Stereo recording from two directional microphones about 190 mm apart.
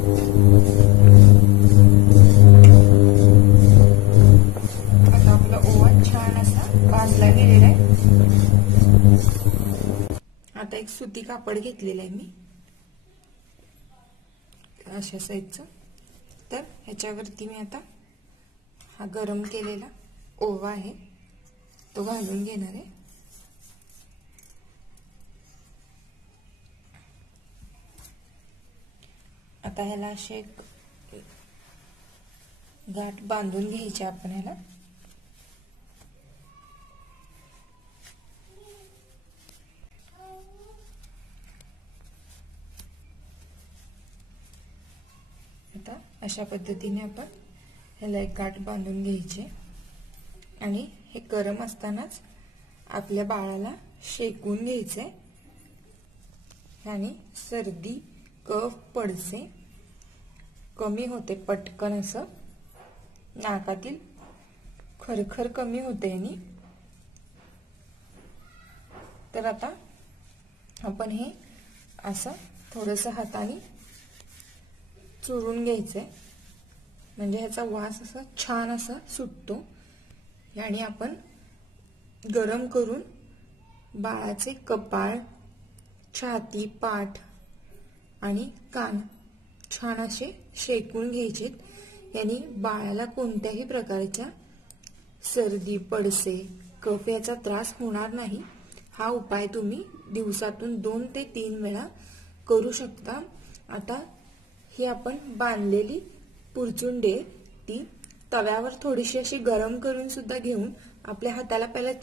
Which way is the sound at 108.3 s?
15° right (ahead or behind).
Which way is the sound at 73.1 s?
15° right (ahead or behind).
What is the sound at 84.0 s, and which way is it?
A woman's voice, 20° right (ahead or behind).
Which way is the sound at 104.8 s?
15° right (ahead or behind).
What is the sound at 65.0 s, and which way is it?
A woman's voice, 10° right (ahead or behind).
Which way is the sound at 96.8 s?
15° right (ahead or behind).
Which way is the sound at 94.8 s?
20° right (ahead or behind).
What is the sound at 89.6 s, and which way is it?
A woman's voice, 15° right (ahead or behind).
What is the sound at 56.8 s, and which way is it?
A woman's voice, 15° right (ahead or behind).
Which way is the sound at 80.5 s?
20° right (ahead or behind).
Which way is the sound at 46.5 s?
30° right (ahead or behind).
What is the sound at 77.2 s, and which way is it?
A woman's voice, 20° right (ahead or behind).